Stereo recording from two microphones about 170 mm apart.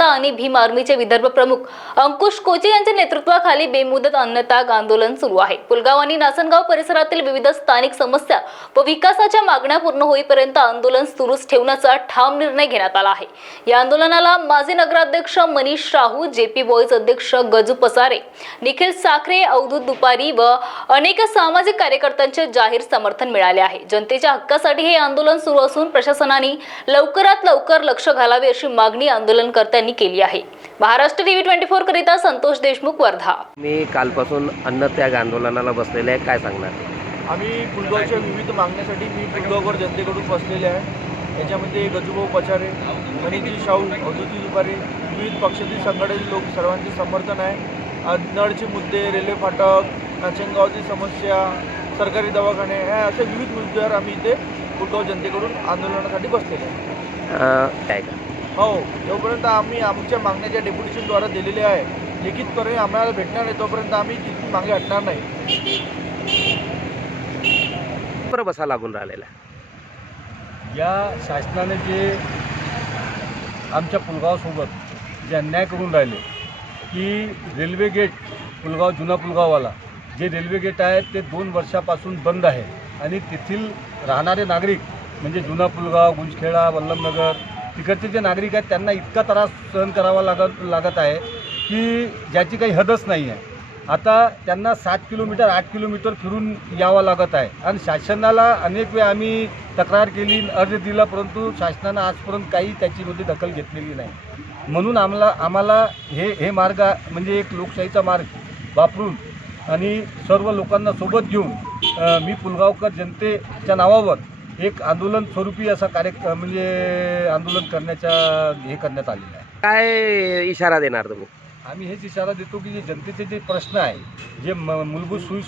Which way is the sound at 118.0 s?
20° right (ahead or behind).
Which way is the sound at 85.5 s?
Centre (ahead or behind).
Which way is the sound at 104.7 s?
5° right (ahead or behind).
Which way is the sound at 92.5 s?
Centre (ahead or behind).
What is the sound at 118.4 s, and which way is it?
Speech, 5° right (ahead or behind).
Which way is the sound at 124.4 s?
5° right (ahead or behind).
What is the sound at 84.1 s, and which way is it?
Speech, 5° right (ahead or behind).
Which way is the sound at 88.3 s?
5° right (ahead or behind).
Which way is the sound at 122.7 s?
10° right (ahead or behind).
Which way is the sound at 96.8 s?
5° right (ahead or behind).